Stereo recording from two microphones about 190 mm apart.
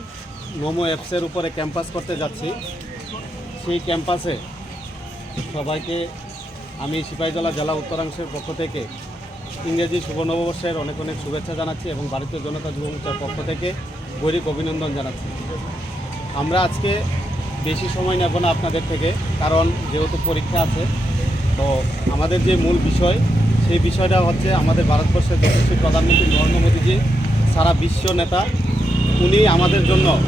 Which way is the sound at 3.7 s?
30° left (ahead or behind).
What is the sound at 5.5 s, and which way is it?
Speech, 30° left (ahead or behind).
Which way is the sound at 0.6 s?
30° left (ahead or behind).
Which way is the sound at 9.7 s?
30° left (ahead or behind).